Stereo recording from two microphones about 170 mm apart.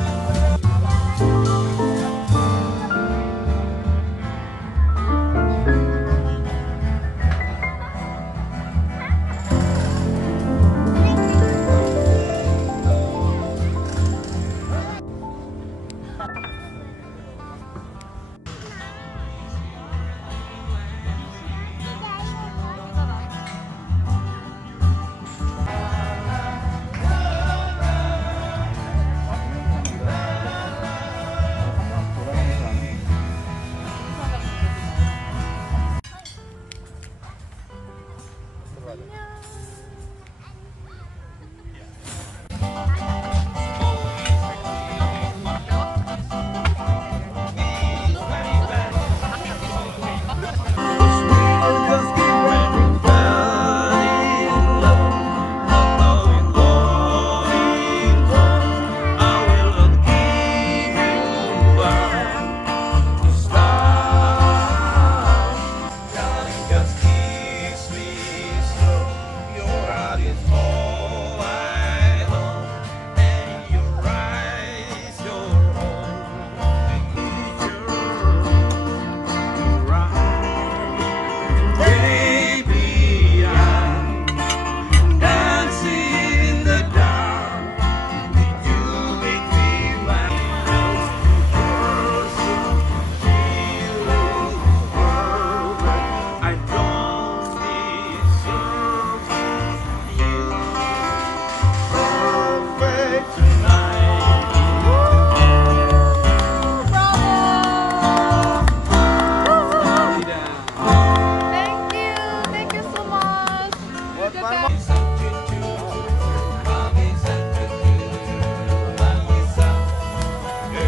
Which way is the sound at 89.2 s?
10° left (ahead or behind).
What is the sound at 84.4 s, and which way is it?
Music, 5° left (ahead or behind).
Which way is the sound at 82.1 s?
15° right (ahead or behind).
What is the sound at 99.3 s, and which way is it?
Music, 10° left (ahead or behind).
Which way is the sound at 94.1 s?
15° left (ahead or behind).